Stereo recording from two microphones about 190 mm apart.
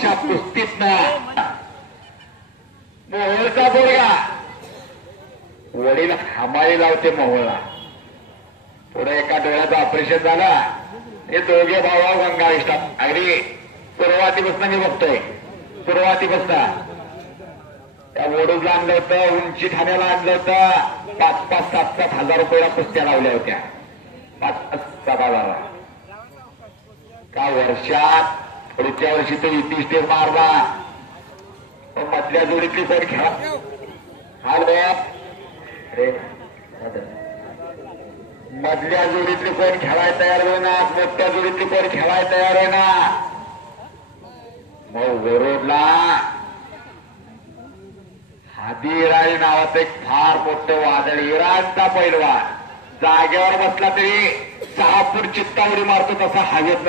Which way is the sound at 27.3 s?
65° left (ahead or behind).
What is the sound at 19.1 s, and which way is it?
Speech, 70° left (ahead or behind).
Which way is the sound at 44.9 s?
65° left (ahead or behind).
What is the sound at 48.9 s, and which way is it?
A man's voice, 65° left (ahead or behind).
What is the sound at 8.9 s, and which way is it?
A man's voice, 60° left (ahead or behind).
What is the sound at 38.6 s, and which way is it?
A man's voice, 70° left (ahead or behind).